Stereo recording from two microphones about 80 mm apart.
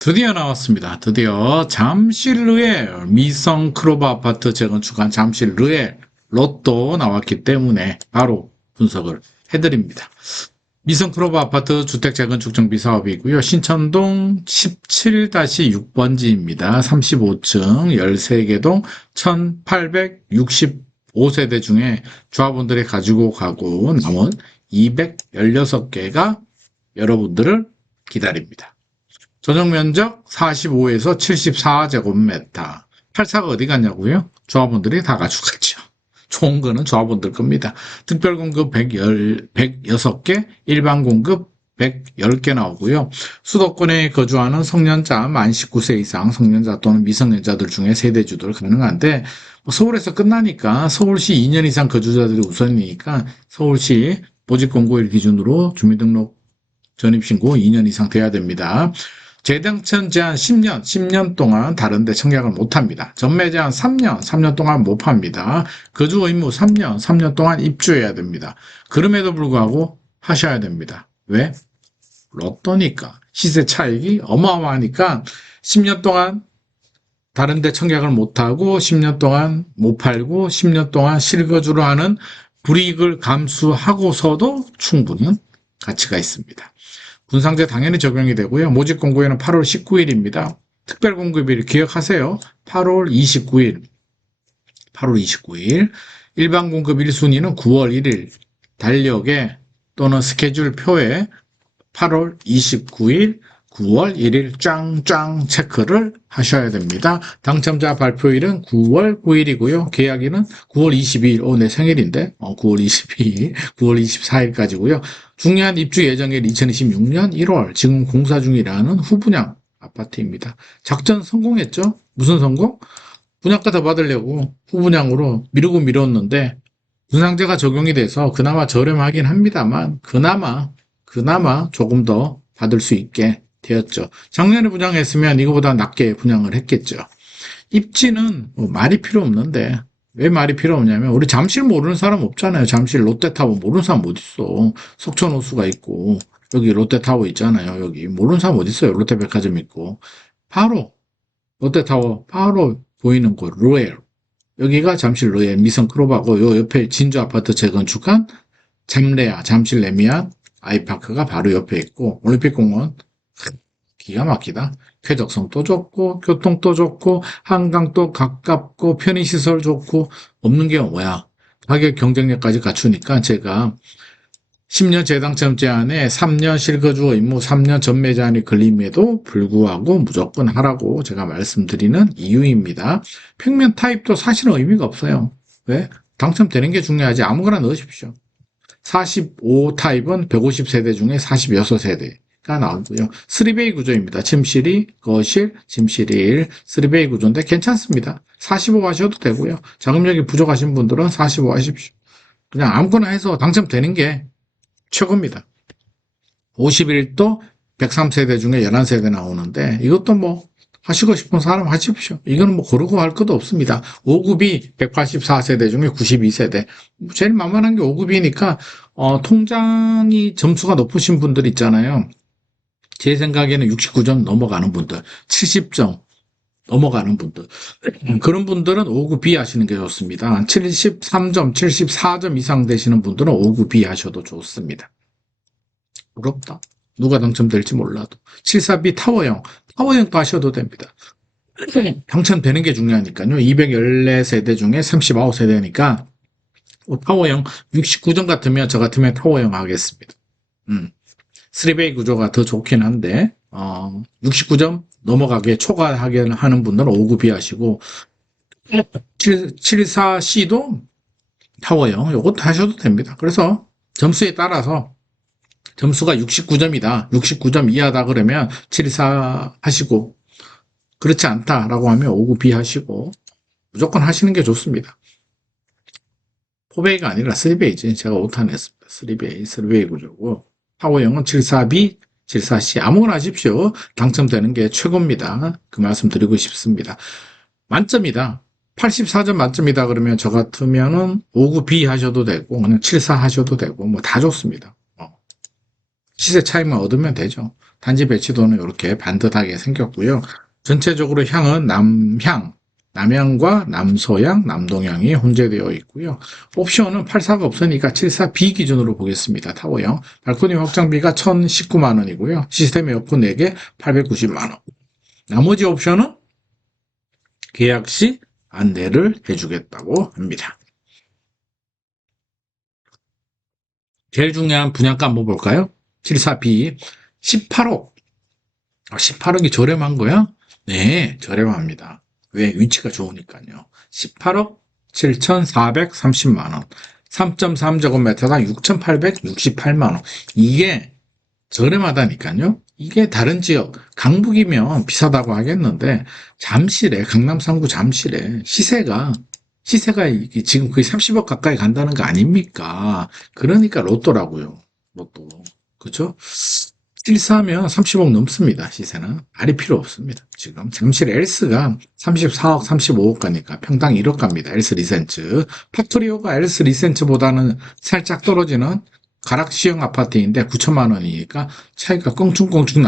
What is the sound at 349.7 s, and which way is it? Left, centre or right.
Speech, centre.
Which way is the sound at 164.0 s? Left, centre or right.
Centre.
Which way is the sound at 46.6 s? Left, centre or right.
Centre.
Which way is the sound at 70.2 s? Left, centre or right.
Centre.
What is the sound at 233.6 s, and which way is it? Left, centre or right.
Speech, centre.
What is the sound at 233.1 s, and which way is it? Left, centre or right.
Speech, centre.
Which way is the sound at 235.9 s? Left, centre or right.
Centre.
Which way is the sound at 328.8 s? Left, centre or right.
Centre.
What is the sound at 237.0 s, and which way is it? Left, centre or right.
Speech, centre.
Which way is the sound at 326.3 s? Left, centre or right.
Centre.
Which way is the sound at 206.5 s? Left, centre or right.
Centre.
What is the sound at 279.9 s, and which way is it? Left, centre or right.
Speech, centre.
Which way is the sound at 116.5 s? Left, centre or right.
Centre.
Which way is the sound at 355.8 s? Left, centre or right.
Centre.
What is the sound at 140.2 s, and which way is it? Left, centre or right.
Speech, centre.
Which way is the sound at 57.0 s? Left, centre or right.
Centre.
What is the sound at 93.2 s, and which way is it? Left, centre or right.
Speech, centre.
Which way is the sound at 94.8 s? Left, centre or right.
Centre.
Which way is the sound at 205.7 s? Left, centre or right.
Centre.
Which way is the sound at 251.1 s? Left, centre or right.
Centre.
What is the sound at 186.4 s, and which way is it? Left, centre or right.
Speech, centre.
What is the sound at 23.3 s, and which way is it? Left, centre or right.
Speech, centre.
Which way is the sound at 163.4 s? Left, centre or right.
Centre.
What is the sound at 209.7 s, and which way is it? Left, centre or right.
Speech, centre.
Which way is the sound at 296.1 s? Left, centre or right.
Centre.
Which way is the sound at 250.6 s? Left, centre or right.
Centre.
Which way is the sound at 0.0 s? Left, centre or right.
Centre.